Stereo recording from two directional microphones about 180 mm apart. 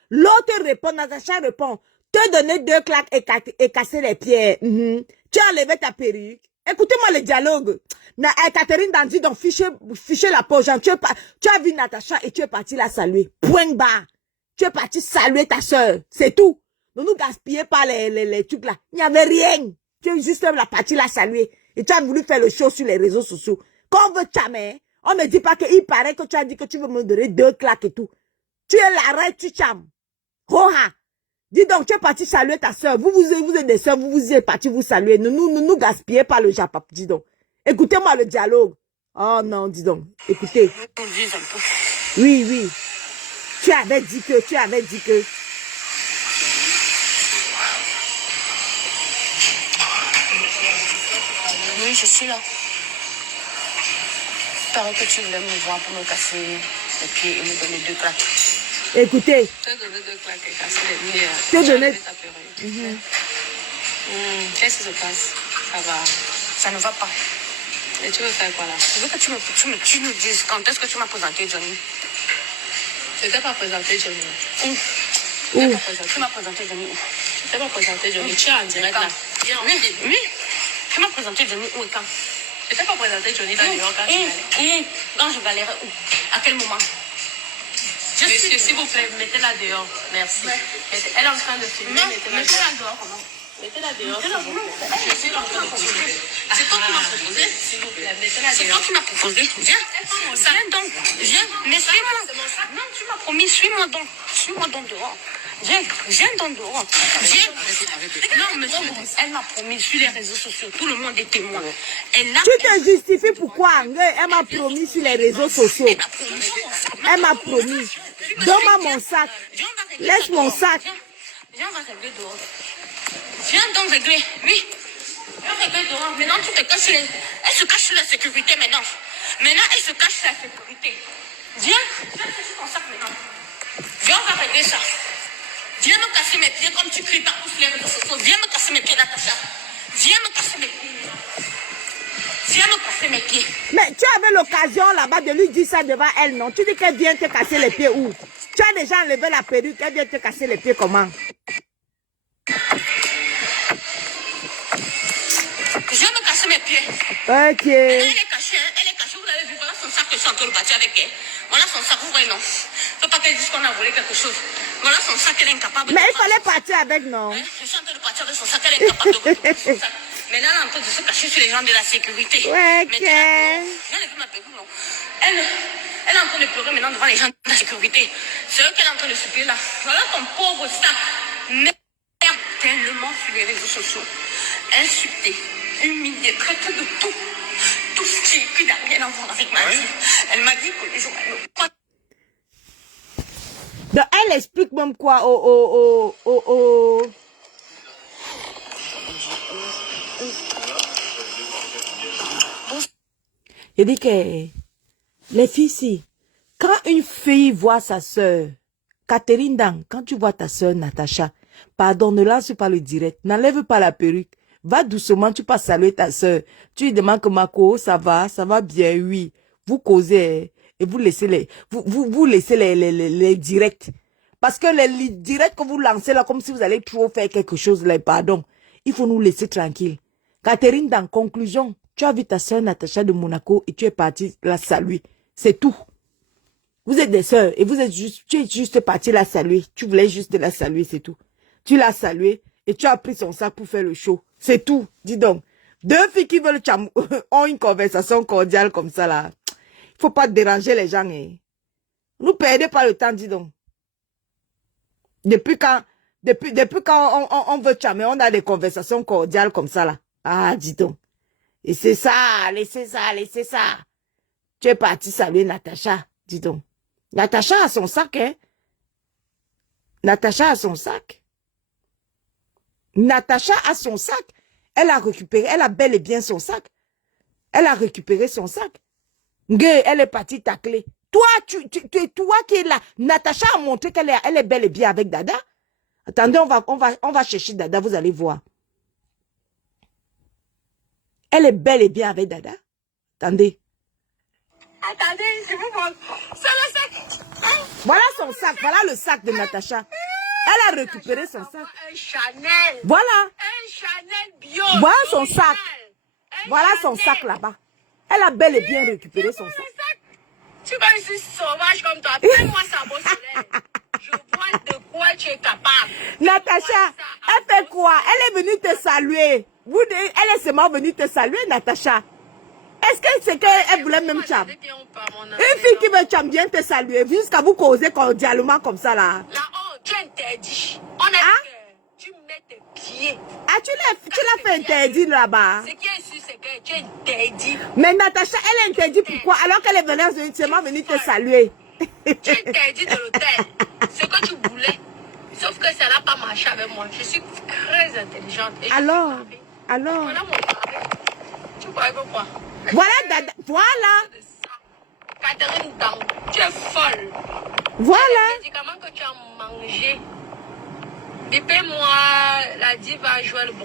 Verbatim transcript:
L'autre répond, Natacha répond, te donner deux claques et, et casser les pieds. Mm-hmm. Tu as enlevé ta perruque. Écoutez-moi le dialogue. Na, Catherine Dandy, donc fichez, fichez la peau. Genre, tu, es pas, tu as vu Natacha et tu es parti la saluer. Point bas. Tu es parti saluer ta soeur. C'est tout. Ne nous gaspillez pas les, les, les trucs là. Il n'y avait rien. Tu es juste la partie la saluer. Et tu as voulu faire le show sur les réseaux sociaux. Quand on veut jamais, on ne me dit pas qu'il paraît que tu as dit que tu veux me donner deux claques et tout. Tu es la reine, tu cham. Roha. Dis donc, tu es parti saluer ta soeur. Vous, vous, vous êtes des soeurs, vous, vous êtes parti vous saluer. Ne nous, nous, nous gaspillez pas le Japap, dis donc. Écoutez-moi le dialogue. Oh non, dis donc. Écoutez. Oui, oui. Tu avais dit que, tu avais dit que. Oui, je suis là. Il paraît que tu voulais me voir pour me casser les pieds et me donner deux claques. Écoutez. Te donner deux claques et casser les pieds. Te donner. Mm-hmm. mm, Qu'est-ce qui se passe? Ça va. Ça ne va pas. Et tu veux faire quoi là? Je veux que tu me, tu me, tu me dises quand est-ce que tu m'as présenté Johnny. Je t'ai pas présenté Johnny. Où? Où? Tu m'as présenté Johnny où? Je t'ai pas présenté Johnny. Tu es en direct là. Oui, oui. Tu m'as présenté Johnny où et quand? Je t'ai pas présenté Johnny dans New York quand je galérais. Quand je galérais où? À quel moment? Je Monsieur, s'il vous plaît, mettez-la dehors. Merci. Ouais. Elle est en train de filmer. Mettez-la dehors. Comment? Mettez-la dehors. Je suis en train de filmer. C'est toi qui m'as proposé. S'il vous plaît, mettez-la dehors. C'est toi qui m'as proposé. Viens. Viens donc. Viens. Mais suis-moi. Non, tu m'as promis. Suis-moi donc. Suis-moi donc dehors. Viens. Viens donc dehors. Viens. Non, monsieur. Elle m'a promis sur les réseaux sociaux. Tout le monde est témoin. Elle a... Tu te justifies pourquoi? Elle m'a promis sur les réseaux sociaux. Elle m'a promis. Donne-moi mon sac. Laisse mon sac. Viens, on va régler dehors. Viens donc régler. Oui. Viens régler dehors. Maintenant, tu te caches sur les... Elle se cache sur la sécurité maintenant. Maintenant, elle se cache sur la sécurité. Viens. Viens chercher ton sac maintenant. Viens, on va régler ça. Viens me casser mes pieds comme tu cries partout sur les réseaux sociaux. Viens me casser mes pieds, Natacha. Viens me casser mes pieds. Viens me casser mes pieds. Mais tu avais l'occasion là-bas de lui dire ça devant elle, non? Tu dis qu'elle vient te casser les pieds où? Tu as déjà enlevé la perruque, elle vient te casser les pieds comment? Viens me casser mes pieds. Ok. Elle est cachée, elle est cachée, vous l'avez vu, voilà son sac que je suis en train de bâtir avec elle. Voilà son sac, vous voyez, non? Il ne faut pas qu'elle dise qu'on a volé quelque chose. Voilà son sac, elle est incapable. Mais il fallait partir avec, non? Hein? Je suis en train de partir avec son sac, elle est incapable de voler son sac. Mais là, elle est en train de se cacher sur les gens de la sécurité. Ouais, ok. Elle, elle est en train de pleurer maintenant devant les gens de la sécurité. C'est eux qu'elle est en train de supplier là. Voilà ton pauvre sac. Merde tellement sur les réseaux sociaux. Insulté, humilié, traité de tout. Tout ce qui est écrit n'a rien à voir avec ma vie. Elle m'a dit que les gens... Donc, elle explique même quoi au... au, au, au, au... Je dis que les filles ici, quand une fille voit sa sœur, Catherine Dan, quand tu vois ta sœur Natacha, pardon, ne lance pas le direct, n'enlève pas la perruque, va doucement, tu passes saluer ta sœur, tu lui demandes que Mako, ça va, ça va bien, oui, vous causez, et vous laissez les, vous, vous, vous laissez les, les, les, les directs, parce que les, les directs que vous lancez là, comme si vous allez trop faire quelque chose là, pardon, il faut nous laisser tranquille. Catherine Dan, conclusion, tu as vu ta sœur Natacha de Monaco et tu es parti la saluer. C'est tout. Vous êtes des sœurs et vous êtes juste, tu es juste parti la saluer. Tu voulais juste la saluer, c'est tout. Tu l'as salué et tu as pris son sac pour faire le show. C'est tout. Dis donc. Deux filles qui veulent ont une conversation cordiale comme ça là. Il faut pas déranger les gens. Hein. Nous perdez pas le temps, dis donc. Depuis quand, depuis, depuis quand on, on, on veut chammer, on a des conversations cordiales comme ça là. Ah, dis donc. Et c'est ça, laissez ça, laissez ça. Tu es parti saluer Natacha, dis donc. Natacha a son sac, hein. Natacha a son sac. Natacha a son sac. Elle a récupéré, elle a bel et bien son sac. Elle a récupéré son sac. Ngue, elle est partie tacler. Toi, tu, tu, tu, toi qui es là. Natacha a montré qu'elle est, elle est bel et bien avec Dada. Attendez, on va, on va, on va chercher Dada, vous allez voir. Elle est belle et bien avec Dada. Attendez. Attendez, je vous montre. C'est le sac. Voilà son sac. Voilà le sac de Natacha. Elle a récupéré son sac. Un Chanel. Voilà. Un Chanel bio. Voilà son sac. Voilà son sac là-bas. Elle a bel et bien récupéré son sac. Tu vois, je suis sauvage comme toi. Fais-moi ça, beau soleil. Je vois de quoi tu es capable. Natacha, elle fait quoi? Elle est venue te saluer. Vous, elle est seulement venue te saluer, Natacha. Est-ce que c'est qu'elle voulait même cham? Une fille qui veut cham bien te saluer, jusqu'à vous causer cordialement comme ça là. Là-haut, tu interdis. On a hein? dit que tu mets tes pieds. Ah, tu l'as fait interdire là-bas. Ce qui est sûr, c'est que tu interdis. Mais Natacha, elle interdit pourquoi? Alors qu'elle est venue, seulement venue te saluer. Tu interdis de l'hôtel. Ce que tu voulais. Sauf que ça n'a pas marché avec moi. Je suis très intelligente. Et alors? Alors. Voilà mon mari. Tu crois que quoi? Voilà, Dada. Voilà. Catherine Dan, tu es folle. Voilà. Les médicaments que tu as mangés. Bipez-moi, la diva Joël.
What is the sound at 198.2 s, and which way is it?
Music, 5° left (ahead or behind).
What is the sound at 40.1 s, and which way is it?
Speech, 10° right (ahead or behind).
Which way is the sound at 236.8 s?
35° right (ahead or behind).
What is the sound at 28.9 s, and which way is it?
Speech, 25° right (ahead or behind).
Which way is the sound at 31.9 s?
30° right (ahead or behind).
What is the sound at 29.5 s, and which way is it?
Speech, 45° right (ahead or behind).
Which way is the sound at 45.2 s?
15° right (ahead or behind).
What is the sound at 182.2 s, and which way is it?
Speech, 15° right (ahead or behind).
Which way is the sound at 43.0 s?
Centre (ahead or behind).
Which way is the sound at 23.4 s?
35° right (ahead or behind).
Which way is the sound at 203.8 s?
45° right (ahead or behind).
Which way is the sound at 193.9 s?
40° right (ahead or behind).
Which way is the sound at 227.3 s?
40° right (ahead or behind).